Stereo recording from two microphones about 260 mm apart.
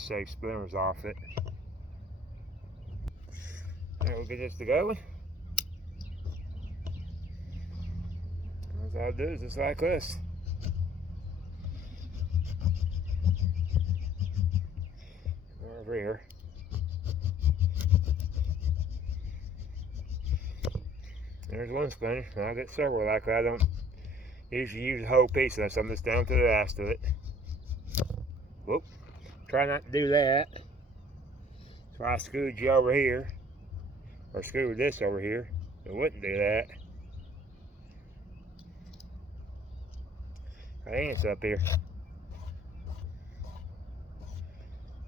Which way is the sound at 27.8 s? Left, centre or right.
Centre.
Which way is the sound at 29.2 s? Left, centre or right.
Centre.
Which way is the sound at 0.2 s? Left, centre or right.
Centre.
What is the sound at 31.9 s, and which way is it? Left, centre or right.
Speech, centre.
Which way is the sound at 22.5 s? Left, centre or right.
Centre.